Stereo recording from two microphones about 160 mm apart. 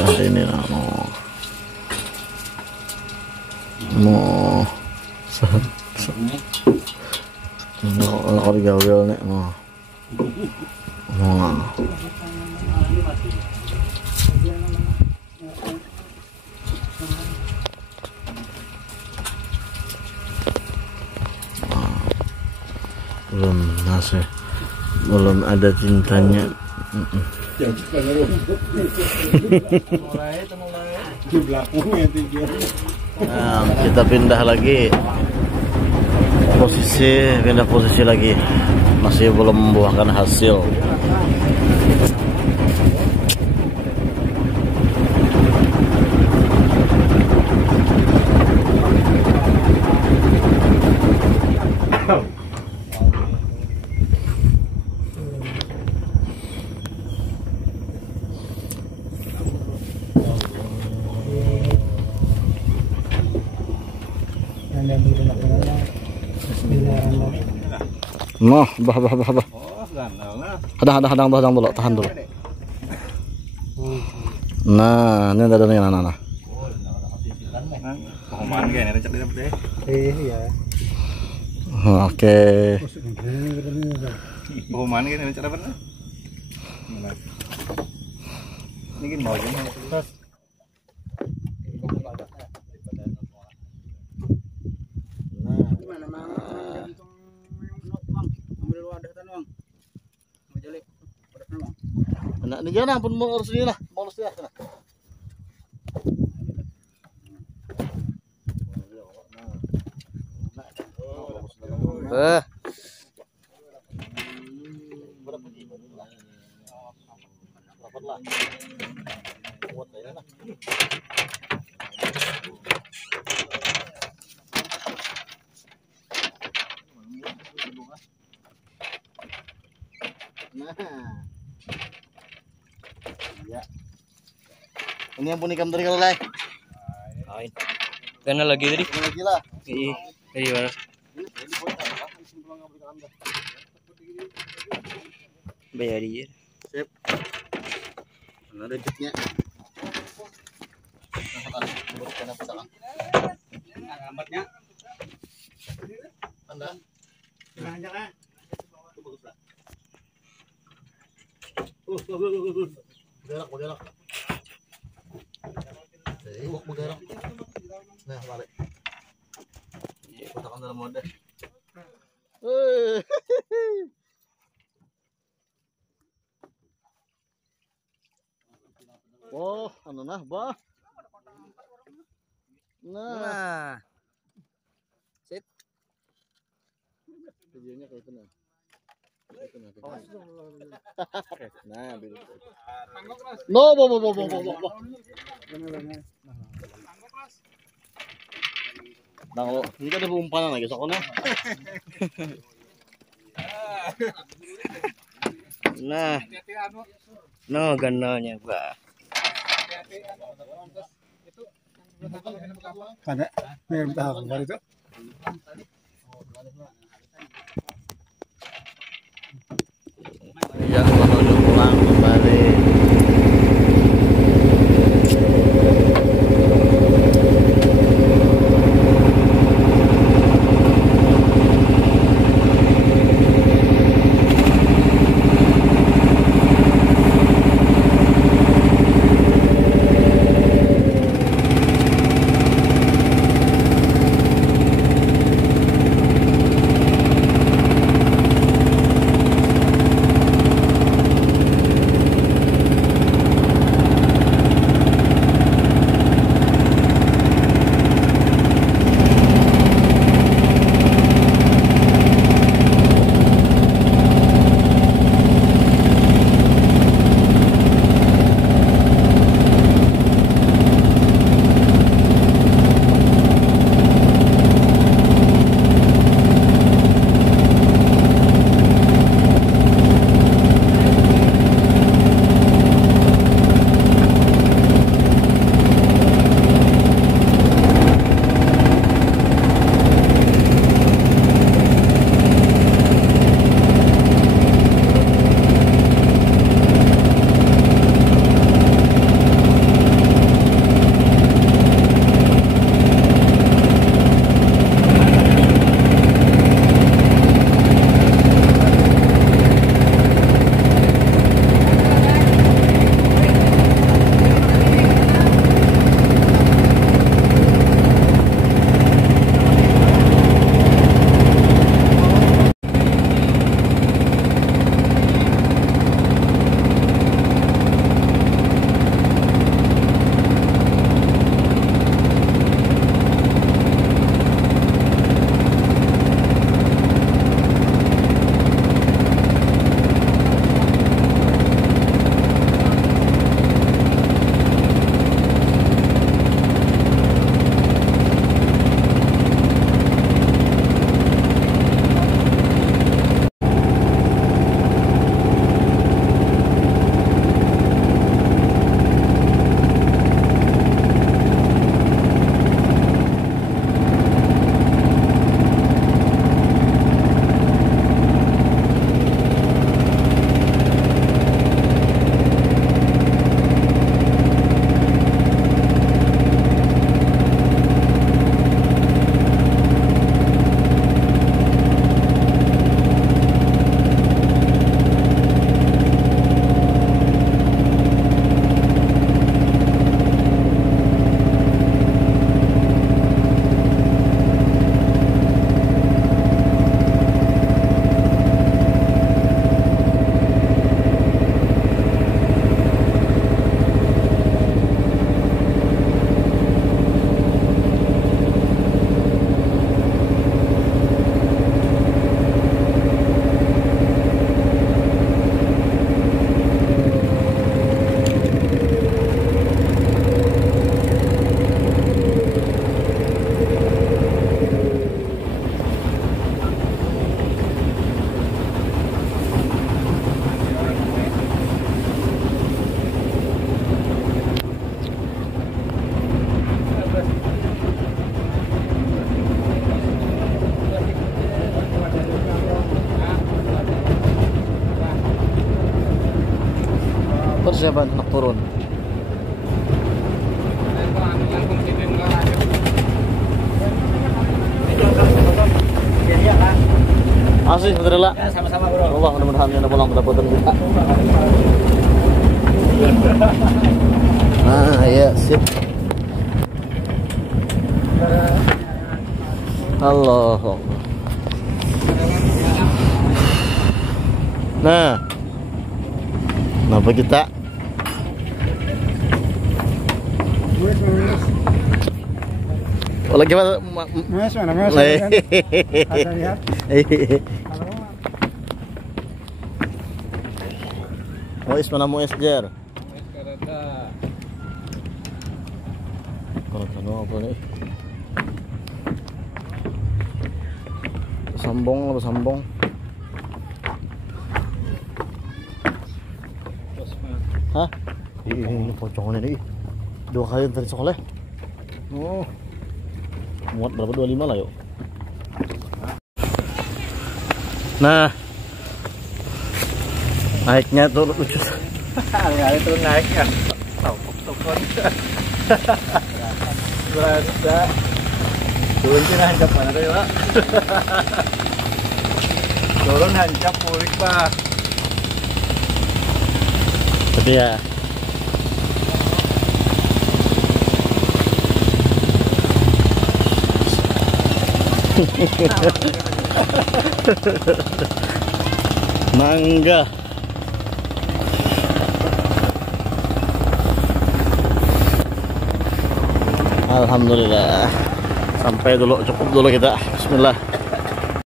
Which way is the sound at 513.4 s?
45° left (ahead or behind).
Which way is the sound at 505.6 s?
10° left (ahead or behind).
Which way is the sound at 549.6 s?
40° left (ahead or behind).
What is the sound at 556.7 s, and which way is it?
Speech, 25° left (ahead or behind).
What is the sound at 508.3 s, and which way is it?
Speech, 15° left (ahead or behind).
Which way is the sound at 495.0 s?
55° left (ahead or behind).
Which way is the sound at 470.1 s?
5° left (ahead or behind).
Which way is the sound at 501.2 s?
15° left (ahead or behind).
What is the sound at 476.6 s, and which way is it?
Speech, centre (ahead or behind).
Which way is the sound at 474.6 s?
5° right (ahead or behind).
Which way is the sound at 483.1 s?
5° left (ahead or behind).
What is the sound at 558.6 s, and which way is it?
Speech, 15° left (ahead or behind).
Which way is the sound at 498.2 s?
10° left (ahead or behind).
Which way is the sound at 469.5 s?
Centre (ahead or behind).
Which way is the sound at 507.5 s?
35° left (ahead or behind).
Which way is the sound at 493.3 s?
90° left.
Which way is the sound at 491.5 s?
20° left (ahead or behind).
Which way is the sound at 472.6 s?
Centre (ahead or behind).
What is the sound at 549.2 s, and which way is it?
Speech, 60° left (ahead or behind).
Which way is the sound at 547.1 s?
15° right (ahead or behind).